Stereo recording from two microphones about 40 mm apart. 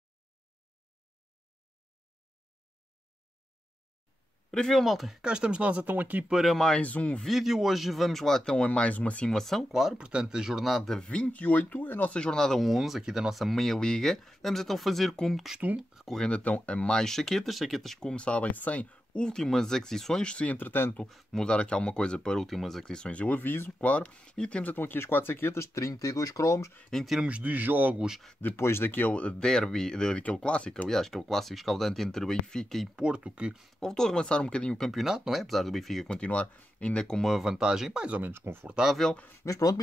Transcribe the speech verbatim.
Ora viu, malta, cá estamos nós então aqui para mais um vídeo. Hoje vamos lá então a mais uma simulação, claro, portanto a jornada vinte e oito, a nossa jornada onze aqui da nossa meia liga. Vamos então fazer como de costume, recorrendo então a mais saquetas, saquetas que como sabem sem últimas aquisições. Se entretanto mudar aqui alguma coisa para últimas aquisições eu aviso, claro. E temos então aqui as quatro saquetas, trinta e dois cromos. Em termos de jogos, depois daquele derby, daquele clássico, aliás, aquele clássico escaldante entre Benfica e Porto, que voltou a relançar um bocadinho o campeonato, não é? Apesar do Benfica continuar ainda com uma vantagem mais ou menos confortável. Mas pronto,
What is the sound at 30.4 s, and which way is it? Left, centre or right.
Speech, left.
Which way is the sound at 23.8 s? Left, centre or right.
Left.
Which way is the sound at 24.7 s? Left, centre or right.
Left.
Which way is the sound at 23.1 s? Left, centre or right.
Left.